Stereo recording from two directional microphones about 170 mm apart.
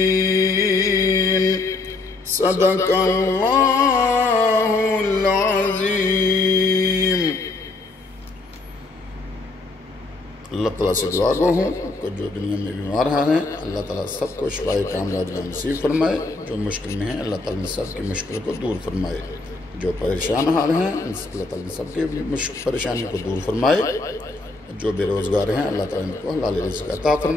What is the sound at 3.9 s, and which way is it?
Music, 15° left (ahead or behind).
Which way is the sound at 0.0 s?
20° left (ahead or behind).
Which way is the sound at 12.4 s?
5° right (ahead or behind).